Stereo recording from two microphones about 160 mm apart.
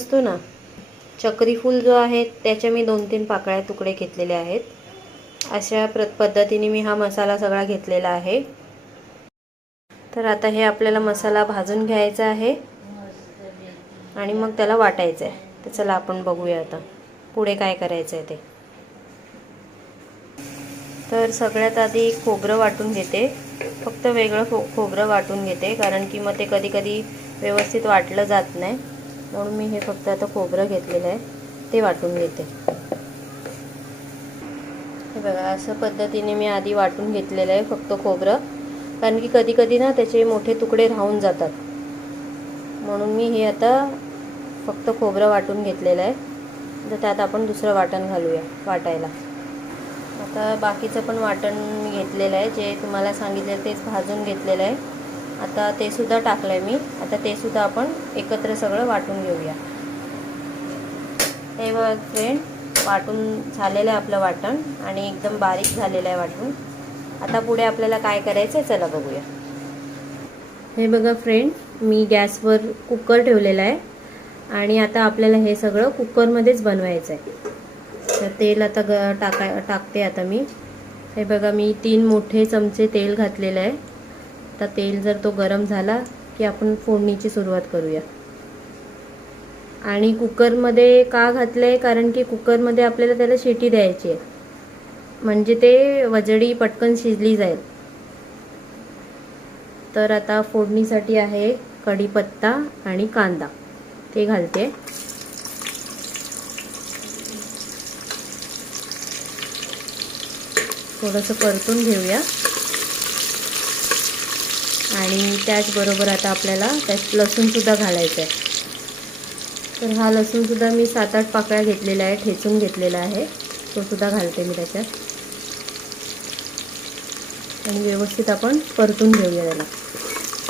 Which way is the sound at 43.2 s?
5° right (ahead or behind).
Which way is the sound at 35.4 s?
Centre (ahead or behind).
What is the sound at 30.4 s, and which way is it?
A woman's voice, centre (ahead or behind).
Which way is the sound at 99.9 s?
10° right (ahead or behind).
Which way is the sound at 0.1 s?
Centre (ahead or behind).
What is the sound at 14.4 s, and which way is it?
Speech, centre (ahead or behind).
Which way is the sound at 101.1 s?
20° right (ahead or behind).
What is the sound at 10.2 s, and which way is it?
Speech, centre (ahead or behind).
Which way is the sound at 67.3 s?
Centre (ahead or behind).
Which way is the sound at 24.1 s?
Centre (ahead or behind).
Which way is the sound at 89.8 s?
10° right (ahead or behind).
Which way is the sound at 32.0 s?
10° right (ahead or behind).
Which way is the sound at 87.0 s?
15° right (ahead or behind).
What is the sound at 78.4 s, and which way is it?
Speech, 10° right (ahead or behind).